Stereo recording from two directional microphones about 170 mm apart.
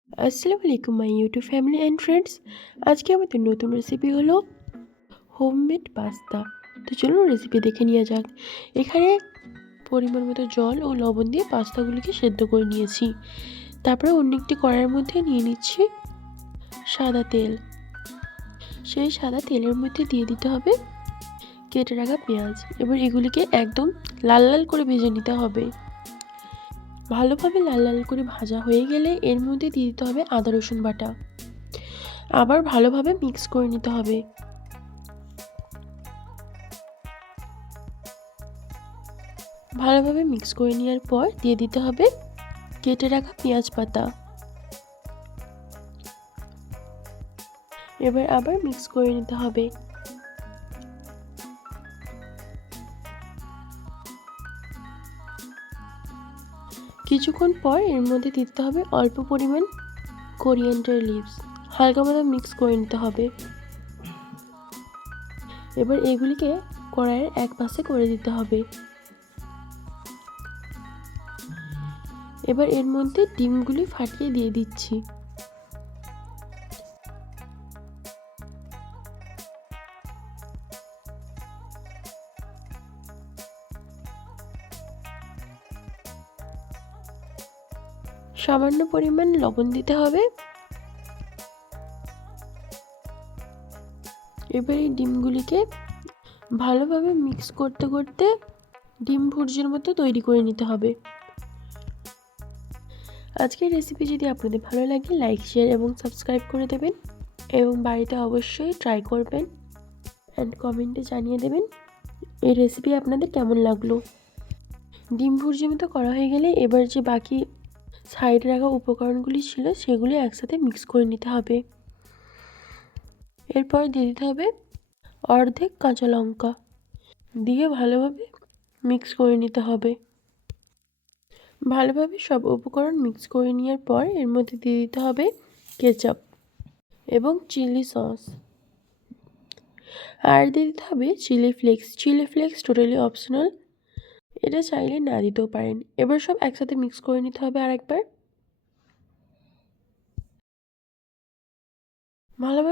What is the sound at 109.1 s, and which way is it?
Speech, 30° left (ahead or behind).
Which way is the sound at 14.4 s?
25° left (ahead or behind).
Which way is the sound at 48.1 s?
25° left (ahead or behind).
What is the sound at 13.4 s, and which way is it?
Music, 30° left (ahead or behind).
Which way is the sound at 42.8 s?
30° left (ahead or behind).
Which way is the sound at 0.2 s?
25° left (ahead or behind).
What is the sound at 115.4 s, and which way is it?
Speech, 20° left (ahead or behind).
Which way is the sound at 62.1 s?
25° left (ahead or behind).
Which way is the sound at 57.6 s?
25° left (ahead or behind).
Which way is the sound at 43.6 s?
30° left (ahead or behind).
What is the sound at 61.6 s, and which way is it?
Music, 30° left (ahead or behind).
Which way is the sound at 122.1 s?
25° left (ahead or behind).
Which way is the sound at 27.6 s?
30° left (ahead or behind).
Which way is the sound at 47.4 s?
Centre (ahead or behind).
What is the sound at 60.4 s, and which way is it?
A woman's voice, 30° left (ahead or behind).